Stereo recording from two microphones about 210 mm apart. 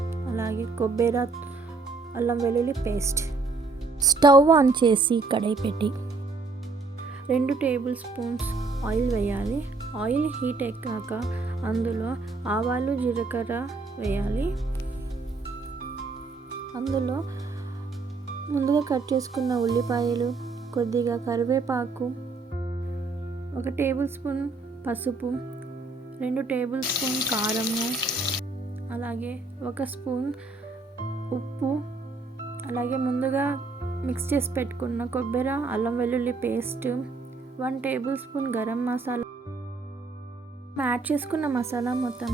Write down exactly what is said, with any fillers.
అలాగే కొబ్బరి అల్లం వెల్లుల్లి పేస్ట్. స్టవ్ ఆన్ చేసి కడాయి పెట్టి రెండు టేబుల్ స్పూన్స్ ఆయిల్ వేయాలి. ఆయిల్ హీట్ ఎక్కాక అందులో ఆవాలు జీలకర్ర వేయాలి. అందులో ముందుగా కట్ చేసుకున్న ఉల్లిపాయలు, కొద్దిగా కరివేపాకు, ఒక టేబుల్ స్పూన్ పసుపు, రెండు టేబుల్ స్పూన్ కారము, అలాగే ఒక స్పూన్ ఉప్పు, అలాగే ముందుగా మిక్స్ చేసి పెట్టుకున్న కొబ్బరి అల్లం వెల్లుల్లి paste, one table spoon garam masala, add చేసుకున్న మసాలా మొత్తం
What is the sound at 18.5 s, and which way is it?
Speech, 15° right (ahead or behind).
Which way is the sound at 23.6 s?
10° right (ahead or behind).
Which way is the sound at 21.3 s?
15° right (ahead or behind).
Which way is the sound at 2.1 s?
15° right (ahead or behind).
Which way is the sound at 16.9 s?
20° right (ahead or behind).